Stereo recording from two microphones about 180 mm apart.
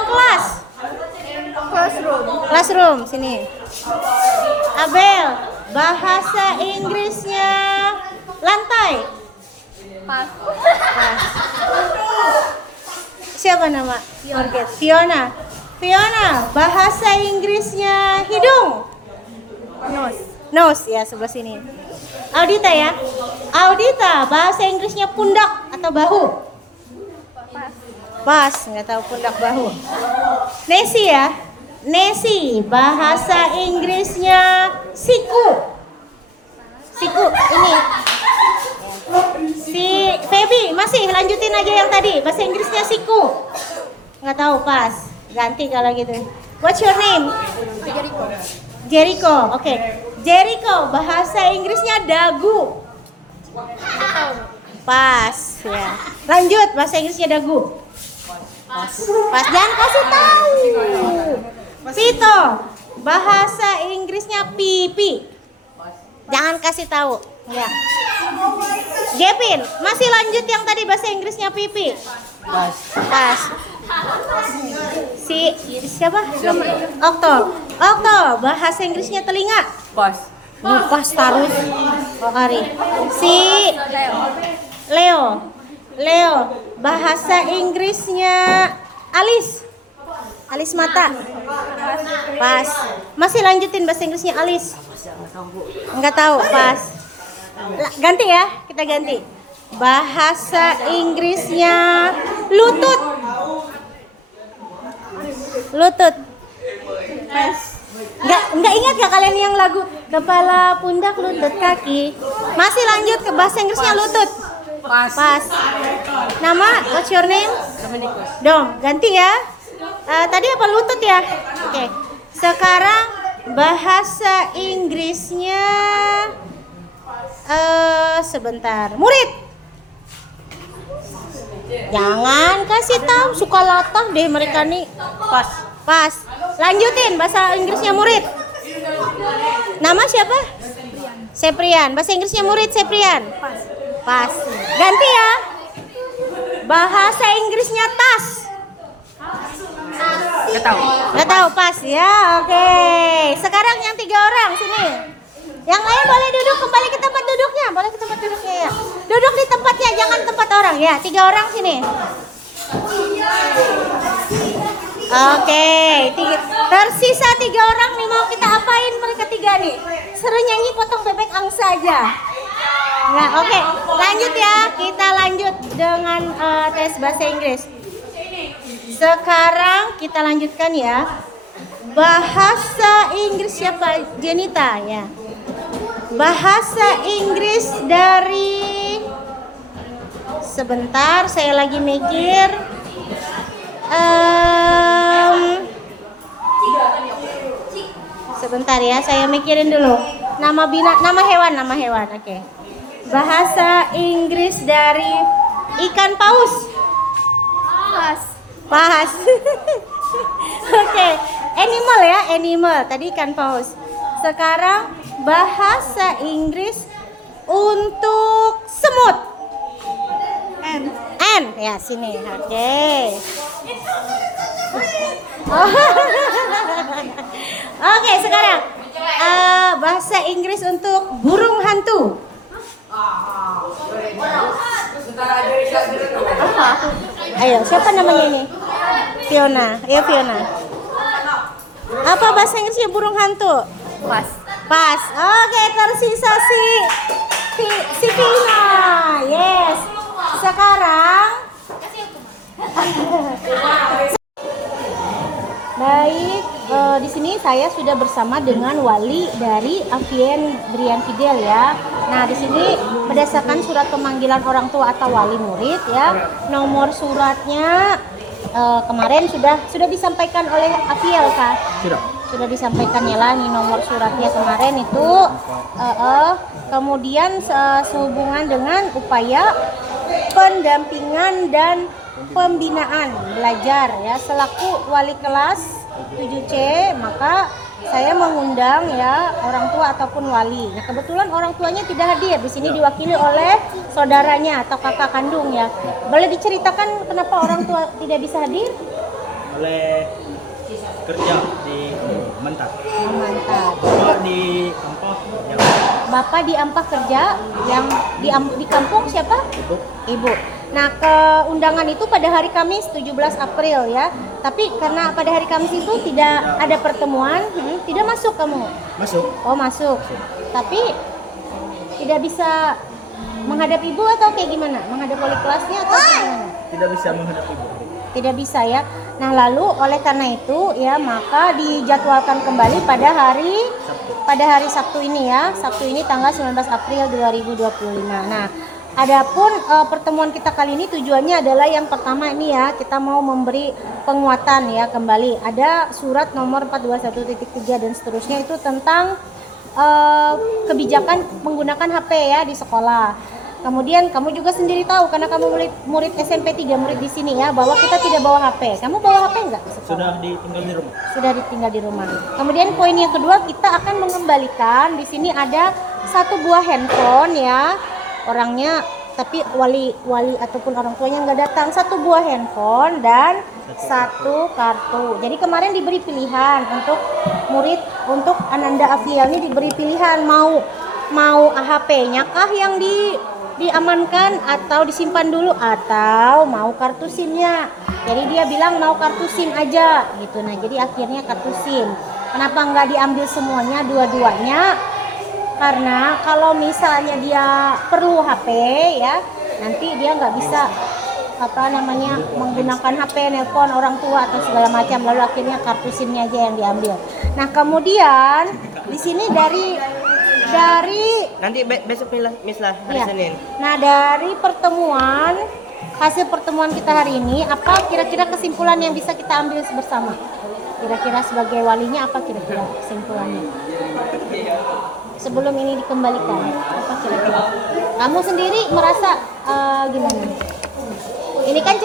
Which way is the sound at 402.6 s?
10° left (ahead or behind).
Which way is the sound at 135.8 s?
5° right (ahead or behind).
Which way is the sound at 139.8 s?
5° right (ahead or behind).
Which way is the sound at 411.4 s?
60° left (ahead or behind).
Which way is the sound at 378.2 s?
15° left (ahead or behind).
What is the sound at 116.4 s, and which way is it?
A woman's voice, centre (ahead or behind).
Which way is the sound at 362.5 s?
5° left (ahead or behind).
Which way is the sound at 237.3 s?
5° left (ahead or behind).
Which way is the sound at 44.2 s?
Centre (ahead or behind).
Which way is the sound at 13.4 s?
5° right (ahead or behind).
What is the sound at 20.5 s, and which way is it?
A woman's voice, centre (ahead or behind).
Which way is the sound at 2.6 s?
5° left (ahead or behind).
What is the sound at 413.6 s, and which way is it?
A woman's voice, 10° left (ahead or behind).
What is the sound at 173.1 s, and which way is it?
A child's voice, 5° left (ahead or behind).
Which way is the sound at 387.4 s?
10° left (ahead or behind).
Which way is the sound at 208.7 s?
Centre (ahead or behind).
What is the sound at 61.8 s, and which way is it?
A woman's voice, centre (ahead or behind).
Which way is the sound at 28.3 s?
5° right (ahead or behind).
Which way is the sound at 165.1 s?
Centre (ahead or behind).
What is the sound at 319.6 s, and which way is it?
A woman's voice, 5° left (ahead or behind).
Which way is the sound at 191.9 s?
Centre (ahead or behind).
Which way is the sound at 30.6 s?
Centre (ahead or behind).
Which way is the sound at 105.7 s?
10° right (ahead or behind).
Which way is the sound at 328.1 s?
10° left (ahead or behind).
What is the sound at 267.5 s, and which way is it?
A woman's voice, 10° left (ahead or behind).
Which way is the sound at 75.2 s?
Centre (ahead or behind).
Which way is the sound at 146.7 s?
5° left (ahead or behind).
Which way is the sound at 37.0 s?
15° left (ahead or behind).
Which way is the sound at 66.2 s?
Centre (ahead or behind).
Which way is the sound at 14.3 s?
15° right (ahead or behind).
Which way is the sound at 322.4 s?
5° left (ahead or behind).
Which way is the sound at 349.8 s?
5° left (ahead or behind).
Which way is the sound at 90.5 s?
10° right (ahead or behind).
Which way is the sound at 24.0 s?
5° left (ahead or behind).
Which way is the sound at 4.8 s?
Centre (ahead or behind).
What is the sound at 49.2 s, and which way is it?
A woman's voice, centre (ahead or behind).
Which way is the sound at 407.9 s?
10° left (ahead or behind).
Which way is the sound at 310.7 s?
5° left (ahead or behind).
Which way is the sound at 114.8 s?
20° right (ahead or behind).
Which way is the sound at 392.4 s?
10° left (ahead or behind).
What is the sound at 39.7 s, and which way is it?
A child's voice, 5° left (ahead or behind).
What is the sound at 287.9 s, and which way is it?
A woman's voice, 10° left (ahead or behind).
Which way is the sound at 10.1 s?
15° right (ahead or behind).